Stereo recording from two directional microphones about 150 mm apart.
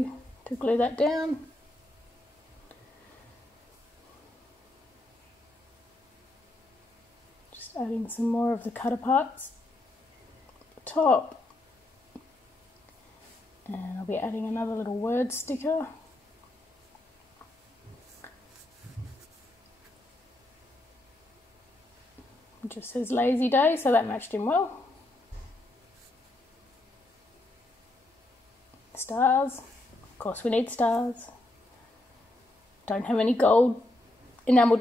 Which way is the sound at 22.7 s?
15° left (ahead or behind).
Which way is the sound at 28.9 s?
15° left (ahead or behind).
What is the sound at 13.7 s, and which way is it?
Speech, 10° left (ahead or behind).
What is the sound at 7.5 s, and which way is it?
Speech, 10° left (ahead or behind).